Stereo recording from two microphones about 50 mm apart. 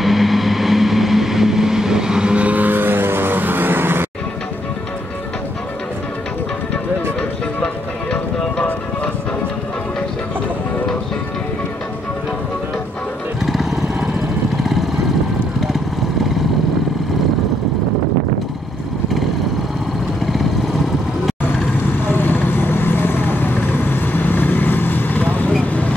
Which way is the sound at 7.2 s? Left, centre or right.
Left.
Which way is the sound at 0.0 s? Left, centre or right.
Centre.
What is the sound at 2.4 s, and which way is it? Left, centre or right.
Vehicle, right.